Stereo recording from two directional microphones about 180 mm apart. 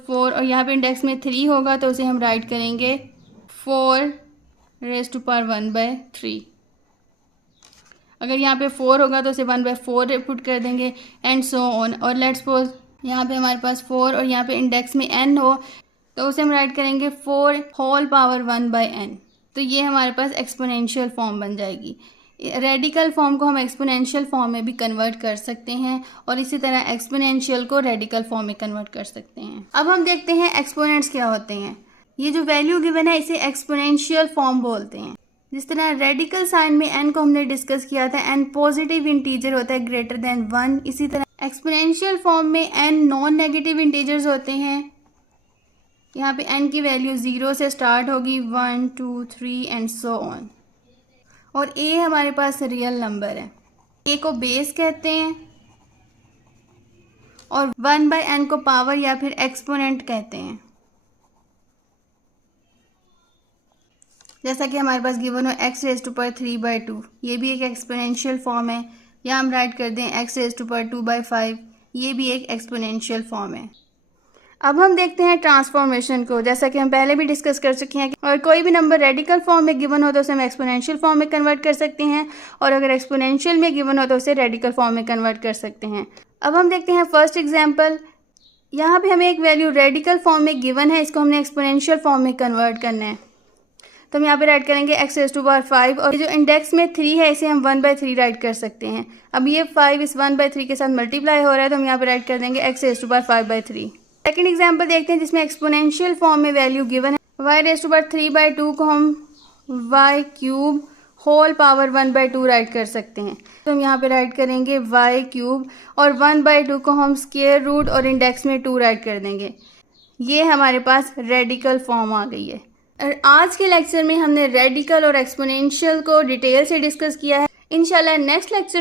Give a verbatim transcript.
Four और यहाँ पे इंडेक्स में थ्री होगा तो उसे हम राइट करेंगे four raise to power one by three. अगर यहाँ पे फोर होगा तो उसे वन बाय फोर पुट कर देंगे एंड सो ऑन। और लेट्स सपोज यहाँ पे हमारे पास फोर और यहाँ पे इंडेक्स में एन हो तो उसे हम राइट करेंगे four whole power one by N. तो ये हमारे पास एक्सपोनेंशियल फॉर्म बन जाएगी। रेडिकल फॉर्म को हम एक्सपोनेंशियल फॉर्म में भी कन्वर्ट कर सकते हैं और इसी तरह एक्सपोनेंशियल को रेडिकल फॉर्म में कन्वर्ट कर सकते हैं। अब हम देखते हैं एक्सपोनेंट्स क्या होते हैं। ये जो वैल्यू गिवन है इसे एक्सपोनेंशियल फॉर्म बोलते हैं। जिस तरह रेडिकल साइन में n को हमने डिस्कस किया था, n पॉजिटिव इंटीजर होता है ग्रेटर देन वन, इसी तरह एक्सपोनेंशियल फॉर्म में n नॉन नेगेटिव इंटीजर्स होते हैं। यहाँ पे n की वैल्यू ज़ीरो से स्टार्ट होगी, one two three and so on. और a हमारे पास रियल नंबर है, a को बेस कहते हैं और वन बाय एन को पावर या फिर एक्सपोनेंट कहते हैं। जैसा कि हमारे पास गिवन हो x raise to power three by two, ये भी एक एक्सपोनेंशियल फॉर्म है। या हम राइट कर दें x raise to power two by five, ये भी एक एक्सपोनेंशियल फॉर्म है। अब हम देखते हैं ट्रांसफॉर्मेशन को। जैसा कि हम पहले भी डिस्कस कर चुके हैं, और कोई भी नंबर रेडिकल फॉर्म में गिवन हो तो उसे हम एक्सपोनेंशियल फॉर्म में कन्वर्ट कर सकते हैं, और अगर एक्सपोनेंशियल में गिवन हो तो उसे रेडिकल फॉर्म में कन्वर्ट कर सकते हैं। अब हम देखते हैं फर्स्ट एग्जाम्पल। यहाँ पे हमें एक वैल्यू रेडिकल फॉर्म में गिवन है, इसको हमने एक्सपोनेंशियल फॉर्म में कन्वर्ट करना है। तो हम यहाँ पे राइट करेंगे x raise to power five, और जो इंडेक्स में थ्री है इसे हम वन बाई थ्री राइट कर सकते हैं। अब ये फाइव इस वन बाई थ्री के साथ मल्टीप्लाई हो रहा है, तो हम यहाँ पे राइट कर देंगे x raise to power five by three. Second example देखते हैं जिसमें एक्सपोनेंशियल फॉर्म में वैल्यू गिवन है, Y raise to power three by two को हम Y cube whole power one by two right कर सकते हैं। तो हम यहाँ पे राइट करेंगे वाई क्यूब, और वन बाई टू को हम स्क्वायर रूट और इंडेक्स में टू राइट कर देंगे। ये हमारे पास रेडिकल फॉर्म आ गई है। आज के लेक्चर में हमने रेडिकल और एक्सपोनेंशियल को डिटेल से डिस्कस किया है। इंशाल्लाह नेक्स्ट लेक्चर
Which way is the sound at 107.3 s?
20° right (ahead or behind).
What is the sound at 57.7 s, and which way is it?
A woman's voice, 10° right (ahead or behind).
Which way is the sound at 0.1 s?
25° right (ahead or behind).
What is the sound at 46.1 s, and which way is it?
A woman's voice, 20° right (ahead or behind).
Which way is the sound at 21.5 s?
25° right (ahead or behind).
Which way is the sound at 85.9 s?
15° right (ahead or behind).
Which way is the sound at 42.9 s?
20° right (ahead or behind).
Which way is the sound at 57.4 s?
20° right (ahead or behind).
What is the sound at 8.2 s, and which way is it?
A woman's voice, 25° right (ahead or behind).